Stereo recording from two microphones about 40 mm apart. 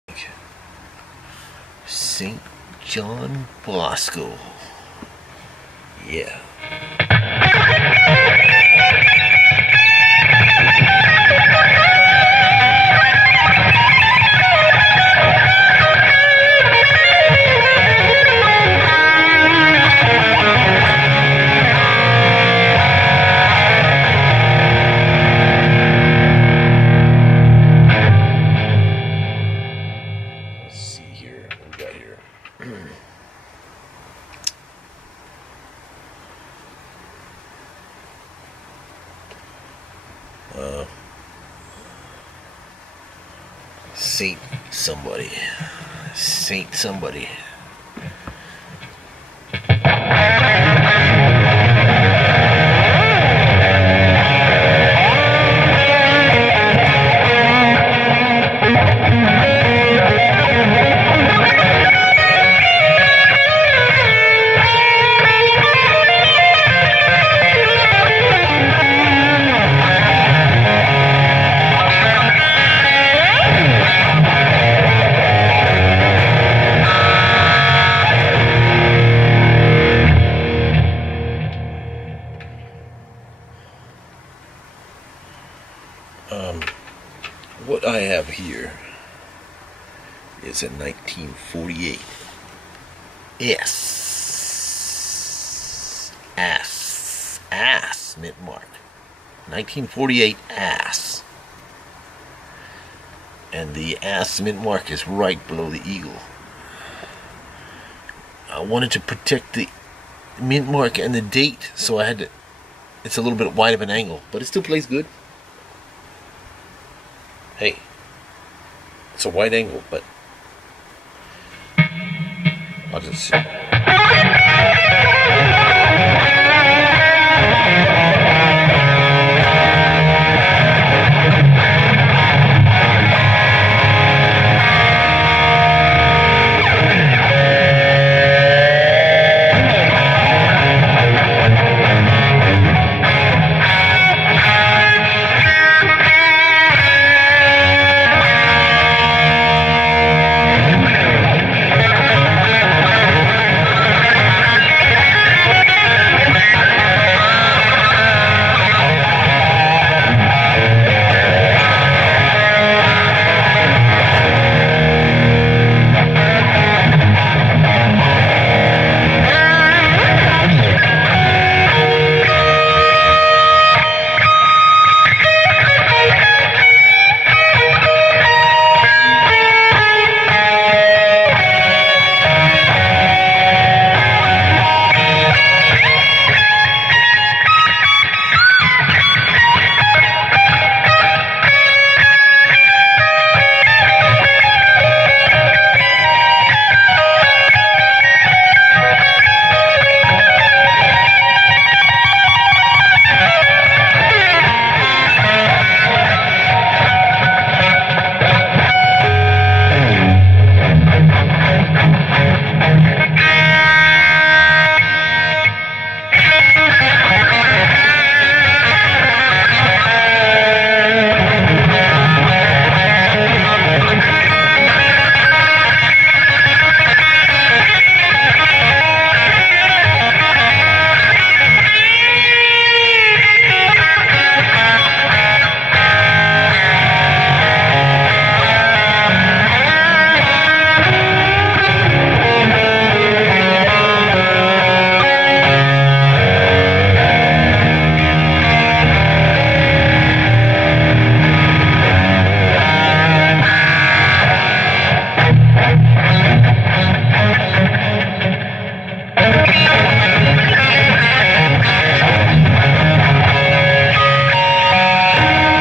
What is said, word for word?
Saint John Bosco. Yeah. Uh, Saint somebody. Saint somebody. Um, what I have here is a nineteen forty-eight ass, ass, ass mint mark, nineteen forty-eight ass, and the ass mint mark is right below the eagle. I wanted to protect the mint mark and the date, so I had to, it's a little bit wide of an angle, but it still plays good. Hey, it's a wide angle, but I'll just see.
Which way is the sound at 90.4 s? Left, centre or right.
Centre.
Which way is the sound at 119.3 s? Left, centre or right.
Centre.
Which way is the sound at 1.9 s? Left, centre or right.
Centre.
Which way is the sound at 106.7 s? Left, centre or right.
Centre.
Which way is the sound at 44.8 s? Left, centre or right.
Centre.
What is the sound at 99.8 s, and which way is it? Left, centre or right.
Speech, centre.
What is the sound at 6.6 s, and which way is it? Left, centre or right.
Music, right.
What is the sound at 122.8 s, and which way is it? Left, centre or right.
Speech, centre.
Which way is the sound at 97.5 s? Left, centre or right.
Centre.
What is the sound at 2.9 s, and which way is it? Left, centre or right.
Speech, centre.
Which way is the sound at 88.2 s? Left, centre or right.
Centre.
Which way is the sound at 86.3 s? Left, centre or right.
Centre.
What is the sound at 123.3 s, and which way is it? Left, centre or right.
Music, right.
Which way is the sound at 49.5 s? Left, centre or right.
Right.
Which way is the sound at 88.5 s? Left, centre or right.
Centre.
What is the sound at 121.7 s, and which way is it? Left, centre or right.
Music, right.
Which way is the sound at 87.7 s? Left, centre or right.
Centre.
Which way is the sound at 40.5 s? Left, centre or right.
Centre.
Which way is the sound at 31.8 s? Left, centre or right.
Centre.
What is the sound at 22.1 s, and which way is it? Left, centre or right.
Music, right.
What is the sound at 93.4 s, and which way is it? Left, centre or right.
Snake, centre.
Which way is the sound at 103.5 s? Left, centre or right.
Centre.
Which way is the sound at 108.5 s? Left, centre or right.
Centre.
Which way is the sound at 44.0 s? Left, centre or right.
Centre.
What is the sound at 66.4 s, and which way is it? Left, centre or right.
Music, right.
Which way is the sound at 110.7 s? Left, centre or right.
Centre.